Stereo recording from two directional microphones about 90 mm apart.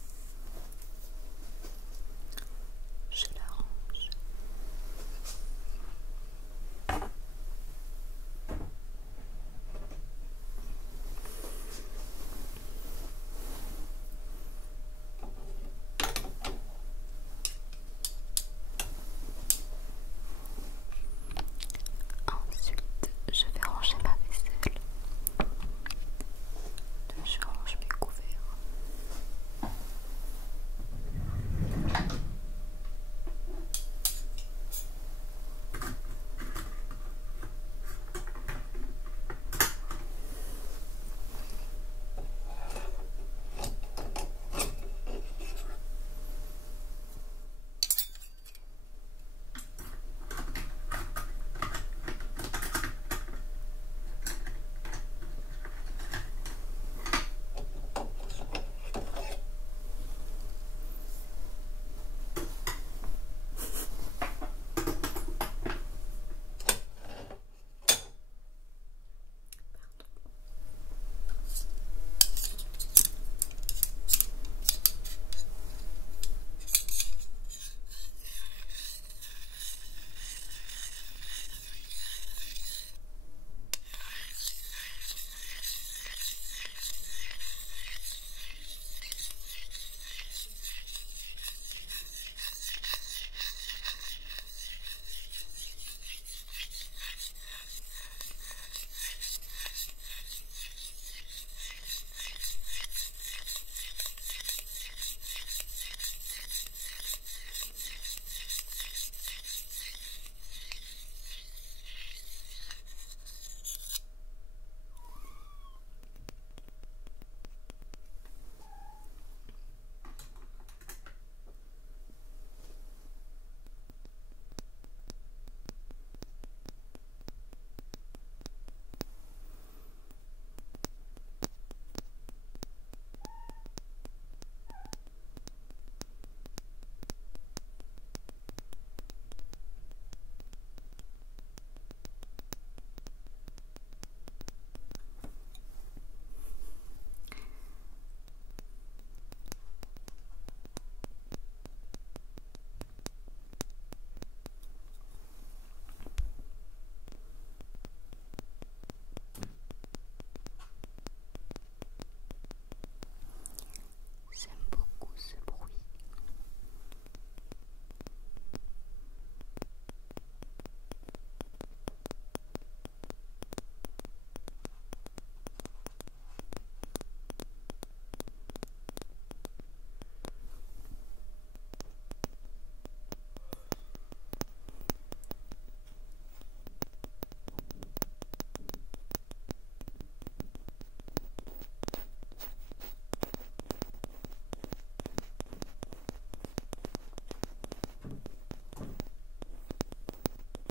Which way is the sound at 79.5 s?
35° right (ahead or behind).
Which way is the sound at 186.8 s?
30° right (ahead or behind).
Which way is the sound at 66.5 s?
Centre (ahead or behind).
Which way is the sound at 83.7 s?
Centre (ahead or behind).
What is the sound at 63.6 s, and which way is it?
Writing, 25° right (ahead or behind).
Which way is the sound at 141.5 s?
35° right (ahead or behind).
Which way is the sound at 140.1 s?
40° right (ahead or behind).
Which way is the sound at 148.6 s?
35° right (ahead or behind).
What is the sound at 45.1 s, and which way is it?
Writing, 10° left (ahead or behind).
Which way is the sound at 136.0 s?
35° right (ahead or behind).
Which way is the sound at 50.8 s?
30° right (ahead or behind).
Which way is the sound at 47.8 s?
40° right (ahead or behind).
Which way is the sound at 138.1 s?
30° right (ahead or behind).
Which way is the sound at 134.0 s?
30° right (ahead or behind).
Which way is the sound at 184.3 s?
35° right (ahead or behind).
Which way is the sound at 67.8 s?
5° left (ahead or behind).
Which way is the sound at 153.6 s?
30° right (ahead or behind).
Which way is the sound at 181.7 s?
35° right (ahead or behind).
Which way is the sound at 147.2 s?
20° right (ahead or behind).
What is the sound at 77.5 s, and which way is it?
Filing, 15° right (ahead or behind).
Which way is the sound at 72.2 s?
35° right (ahead or behind).